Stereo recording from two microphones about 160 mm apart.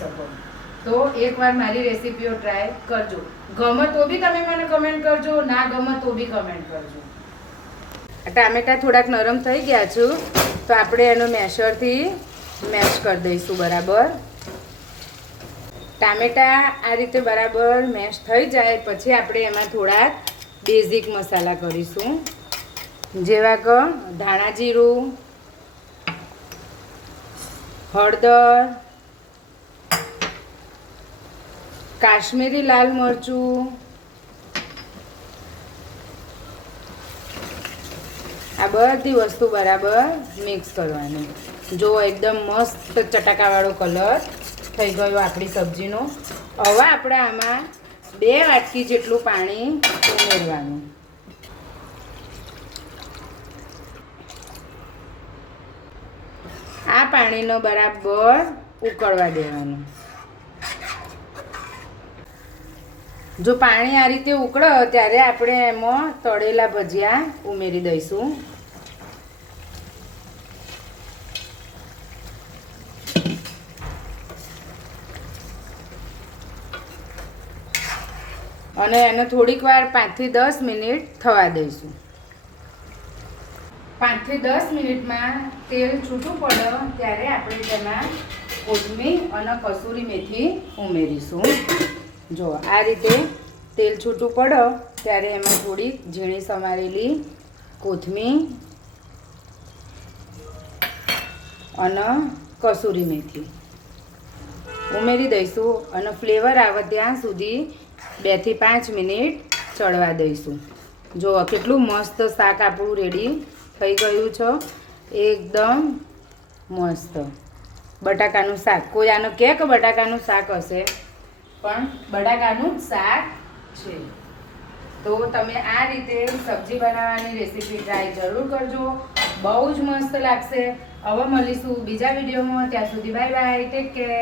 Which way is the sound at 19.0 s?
40° left (ahead or behind).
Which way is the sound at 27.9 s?
35° left (ahead or behind).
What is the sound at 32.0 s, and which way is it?
Speech, 40° left (ahead or behind).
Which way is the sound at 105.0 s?
30° left (ahead or behind).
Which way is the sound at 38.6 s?
25° left (ahead or behind).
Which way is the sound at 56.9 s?
30° left (ahead or behind).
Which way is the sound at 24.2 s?
35° left (ahead or behind).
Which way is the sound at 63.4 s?
20° left (ahead or behind).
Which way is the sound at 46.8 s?
35° left (ahead or behind).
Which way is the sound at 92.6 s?
30° left (ahead or behind).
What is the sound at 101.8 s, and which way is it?
Speech, 30° left (ahead or behind).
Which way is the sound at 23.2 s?
15° left (ahead or behind).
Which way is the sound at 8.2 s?
15° left (ahead or behind).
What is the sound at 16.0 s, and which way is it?
A woman's voice, 25° left (ahead or behind).